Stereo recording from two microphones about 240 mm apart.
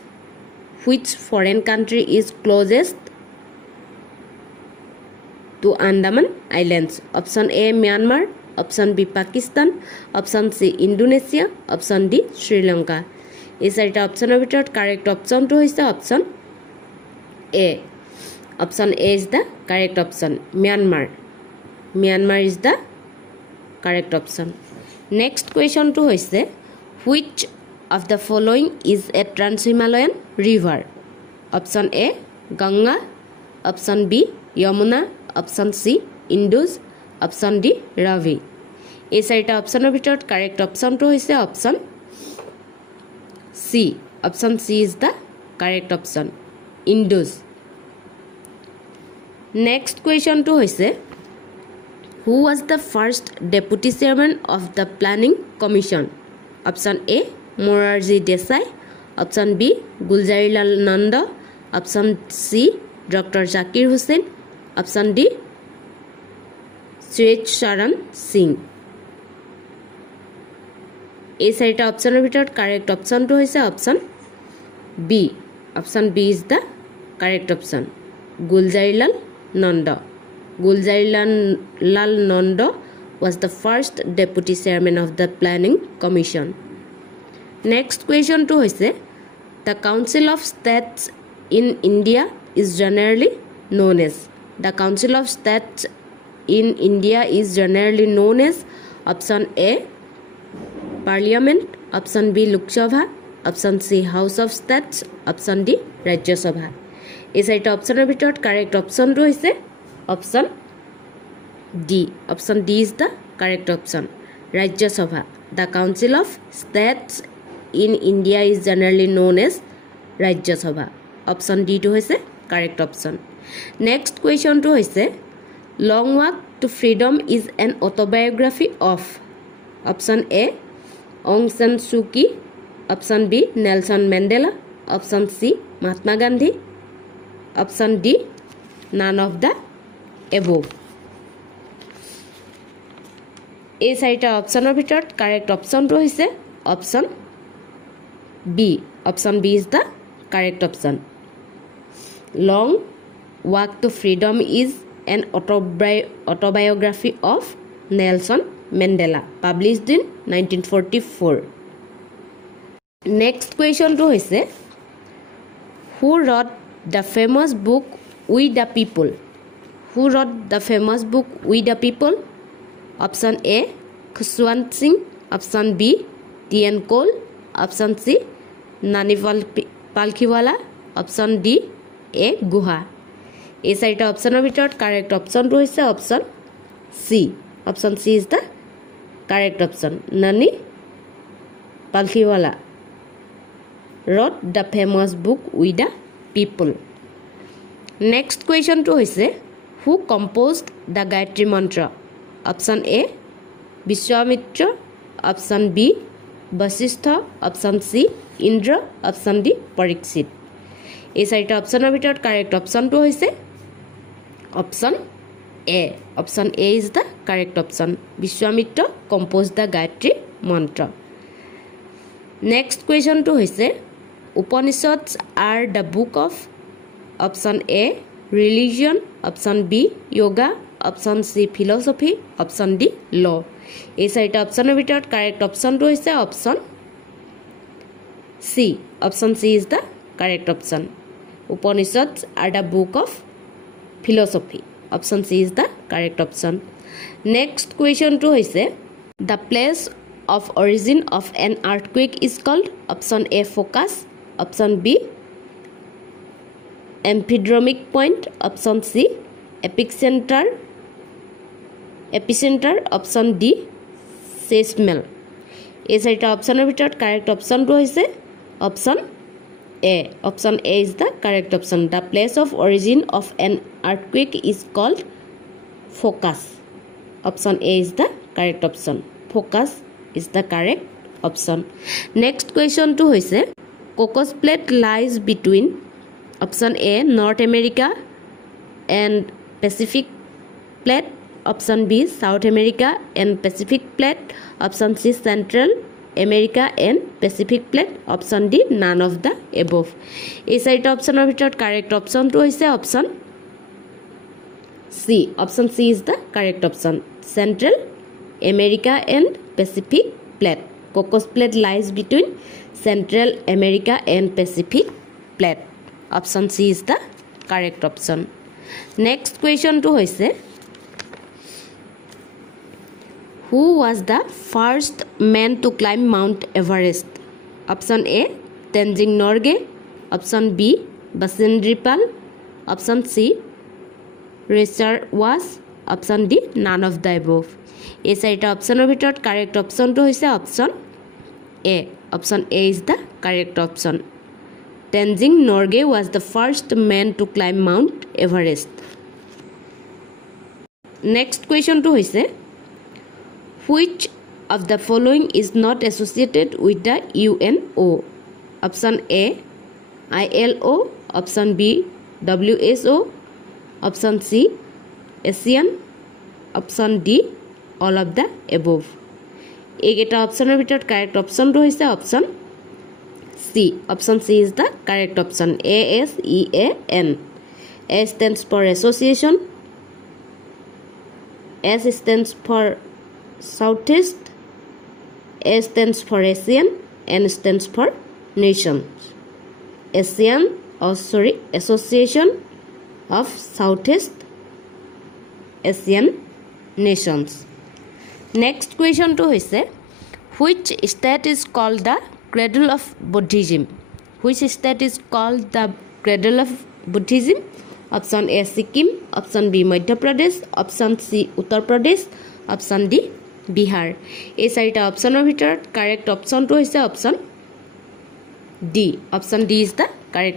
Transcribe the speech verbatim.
Which foreign country is closest to Andaman Islands? Option A Myanmar, option B Pakistan, option C Indonesia, option D Sri Lanka. এই চাৰিটা অপশ্যনৰ ভিতৰত correct অপশ্যনটো হৈছে option A. Option A is the correct option. Myanmar Myanmar is the correct option. Next কুৱেশ্যনটো হৈছে which of the following is a trans Himalayan river? Option A Ganga, option B Yamuna, option C ইণ্ডুজ, option D ৰাভি। এই চাৰিটা অপশ্যনৰ ভিতৰত correct অপশ্যনটো হৈছে option C. Option C is the correct option, ইণ্ডুজ। Next কুৱেশ্যনটো হৈছে who was the first deputy chairman of the planning commission? Option A Morarji Desai, option B Gulzarilal Nanda, option C doctor Zakir Hussain, option D শ্বেত চৰণ সিং। এই চাৰিটা অপশ্যনৰ ভিতৰত কাৰেক্ট অপশ্যনটো হৈছে option B. Option B is the correct option, Gulzarilal Nanda. Gulzarilal Lal Nanda was the first deputy chairman of the planning commission. Next question to hoise the Council of States in India is generally known as. The Council of States in India is generally known as option A Parliament, option B Lok Sabha, option C House of States, option D Rajya Sabha. এই চাৰিটা অপশ্যনৰ ভিতৰত correct অপশ্যনটো হৈছে option D. Option D is the correct option, ৰাজ্য সভা। The council of states in India is generally known as ৰাজ্য সভা। Option ডিটো হৈছে কাৰেক্ট অপশ্যন। নেক্সট কুৱেশ্যনটো হৈছে লং walk to freedom is an autobiography of. Option A অং সান সু কি, option B Nelson Mandela, option C Mahatma Gandhi, option D none of the above. এই চাৰিটা অপশ্যনৰ ভিতৰত কাৰেক্ট অপশ্যনটো হৈছে option B. Option B is the correct option. Long walk to freedom is an অট'বাই autobiography of Nelson Mandela, published in nineteen forty four. Next কুৱেশ্যনটো হৈছে হু ৰট the famous book we the people? Who ৰট the famous book we the people? Option A Khushwant Singh, option B T N Kaul, option C নানি পালখিৱালা, option D A গুহা। এই চাৰিটা অপশ্যনৰ ভিতৰত correct অপশ্যনটো হৈছে option C. Option C is the correct option. নানি পালখিৱালা wrote the famous book We the People. Next question to হৈছে who composed the Gayatri Mantra? Option A Vishwamitra, option B Vasistha, option C Indra, option D Parikshit. এই চাৰিটা অপশ্যনৰ ভিতৰত correct অপশ্যনটো হৈছে option A. Option A is the correct option. Vishwamitra composed the Gayatri Mantra. Next কুৱেশ্যনটো হৈছে উপনিষদছ are the book of option A religion, option B yoga, option C philosophy, option D ল। এই চাৰিটা অপশ্যনৰ ভিতৰত কাৰেক্ট অপশ্যনটো হৈছে option C. Option C is the correct option. উপনিষদছ are the book of philosophy. Option C is the correct option. Next কুৱেশ্যনটো হৈছে the place of origin of N earthquake is cold. Option A focus, option B এম্ফিড্ৰমিক point, option C epic centre epicentre, option D চেছমেল। এই চাৰিটা অপশ্যনৰ ভিতৰত correct অপশ্যনটো হৈছে option A. Option A is the correct option. The place of origin of N earthquake is cold focus. Option A is the correct option. Focus is the correct option. Next কুৱেশ্যনটো হৈছে Cocos plate lies between option A north America and Pacific plate, option B south America and Pacific plate, option C central America and Pacific plate, option D none of the above. এই চাৰিটা অপশ্যনৰ ভিতৰত correct অপশ্যনটো হৈছে option C. Option C is the correct option. Central America and Pacific plate. Cocos plate lies between central America and Pacific plate. Option C is the correct option. Next কুৱেশ্যনটো হৈছে who was the first man to climb mount Everest. Option A Tenzing Norgay, option B বাসেন্দ্ৰী Pal, option C Richard wash, option D none of the above. এই চাৰিটা অপশ্যনৰ ভিতৰত correct অপশ্যনটো হৈছে option A. Option A is the correct option. Tenzing Norgay was the first man to climb mount Everest. Next কুৱেশ্যনটো হৈছে which of the following is not associated with the U N O. Option A I L O, option B W H O, option C Asian, option D all of the above. এইকেইটা অপশ্যনৰ ভিতৰত correct অপশ্যনটো হৈছে option C. Option C is the correct option. A S E A N. A stands for association, S stands for Southeast, A stands for Asian, N stands for nations. Asian, oh sorry, Association of Southeast Asian Nations. Next question to hoise, which state is called the cradle of Buddhism? Which state is called the cradle of Buddhism? Option A Sikkim, option B Madhya Pradesh, option C Uttar Pradesh, option D Bihar. এই চাৰিটা অপশ্যনৰ ভিতৰত correct অপশ্যনটো হৈছে option D. Option D is the correct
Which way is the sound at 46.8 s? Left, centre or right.
Left.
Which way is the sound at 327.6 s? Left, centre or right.
Left.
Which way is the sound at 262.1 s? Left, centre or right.
Left.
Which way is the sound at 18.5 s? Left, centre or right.
Left.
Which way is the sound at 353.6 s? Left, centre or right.
Left.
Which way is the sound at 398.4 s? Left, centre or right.
Left.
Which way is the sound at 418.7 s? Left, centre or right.
Left.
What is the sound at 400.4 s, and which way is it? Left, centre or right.
A woman's voice, left.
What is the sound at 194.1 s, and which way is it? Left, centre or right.
A woman's voice, left.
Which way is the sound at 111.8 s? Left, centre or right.
Left.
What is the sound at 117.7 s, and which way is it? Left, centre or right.
Speech, left.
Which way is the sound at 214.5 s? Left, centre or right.
Left.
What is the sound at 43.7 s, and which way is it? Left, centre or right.
A woman's voice, left.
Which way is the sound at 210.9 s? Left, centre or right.
Left.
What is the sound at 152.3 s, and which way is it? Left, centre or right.
A woman's voice, left.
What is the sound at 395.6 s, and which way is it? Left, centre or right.
Speech, left.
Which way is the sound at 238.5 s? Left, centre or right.
Left.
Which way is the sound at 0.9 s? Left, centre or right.
Left.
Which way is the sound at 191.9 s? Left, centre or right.
Left.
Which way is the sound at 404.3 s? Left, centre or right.
Left.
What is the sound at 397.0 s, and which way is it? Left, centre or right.
A woman's voice, left.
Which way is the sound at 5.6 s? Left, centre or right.
Left.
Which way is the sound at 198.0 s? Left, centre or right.
Left.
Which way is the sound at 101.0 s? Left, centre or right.
Left.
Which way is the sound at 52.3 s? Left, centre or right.
Left.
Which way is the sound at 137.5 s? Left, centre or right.
Left.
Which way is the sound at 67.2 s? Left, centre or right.
Left.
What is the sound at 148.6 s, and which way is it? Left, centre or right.
A woman's voice, left.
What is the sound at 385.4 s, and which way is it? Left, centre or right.
Speech, left.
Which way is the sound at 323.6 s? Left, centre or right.
Left.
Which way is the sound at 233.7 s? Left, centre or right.
Left.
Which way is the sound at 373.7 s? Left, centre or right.
Left.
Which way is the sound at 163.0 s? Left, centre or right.
Left.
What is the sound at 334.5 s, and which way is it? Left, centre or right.
A woman's voice, left.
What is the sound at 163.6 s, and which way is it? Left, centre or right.
A woman's voice, left.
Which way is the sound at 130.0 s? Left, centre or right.
Left.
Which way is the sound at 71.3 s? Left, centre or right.
Left.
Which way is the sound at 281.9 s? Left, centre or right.
Left.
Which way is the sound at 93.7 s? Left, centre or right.
Left.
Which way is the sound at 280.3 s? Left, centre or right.
Left.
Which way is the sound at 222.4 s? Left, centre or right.
Left.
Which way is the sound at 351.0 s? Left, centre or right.
Left.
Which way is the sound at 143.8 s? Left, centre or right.
Left.